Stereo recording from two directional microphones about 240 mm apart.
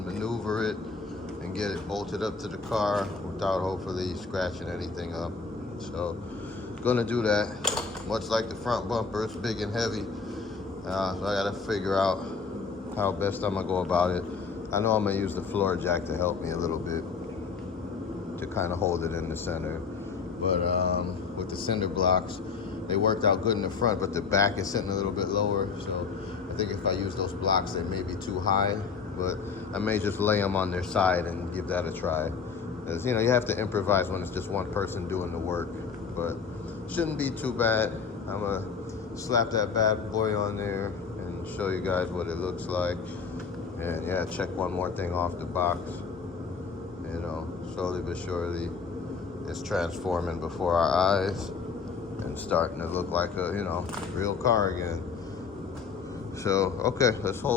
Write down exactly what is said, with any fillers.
maneuver it and get it bolted up to the car without hopefully scratching anything up. So gonna do that. Much like the front bumper, it's big and heavy, uh, so I gotta figure out how best I'm gonna go about it. I know I'm gonna use the floor jack to help me a little bit to kind of hold it in the center, but um, with the cinder blocks, they worked out good in the front, but the back is sitting a little bit lower, so I think if I use those blocks, they may be too high, but I may just lay them on their side and give that a try. Because, you know, you have to improvise when it's just one person doing the work, but shouldn't be too bad. I'm gonna slap that bad boy on there and show you guys what it looks like. And yeah, check one more thing off the box. You know, slowly but surely, it's transforming before our eyes and starting to look like a, you know, real car again. So, okay, let's hold.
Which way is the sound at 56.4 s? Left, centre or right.
Centre.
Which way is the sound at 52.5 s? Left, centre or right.
Centre.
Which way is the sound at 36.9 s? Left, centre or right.
Centre.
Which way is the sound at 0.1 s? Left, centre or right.
Centre.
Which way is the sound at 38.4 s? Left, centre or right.
Centre.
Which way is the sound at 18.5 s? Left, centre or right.
Centre.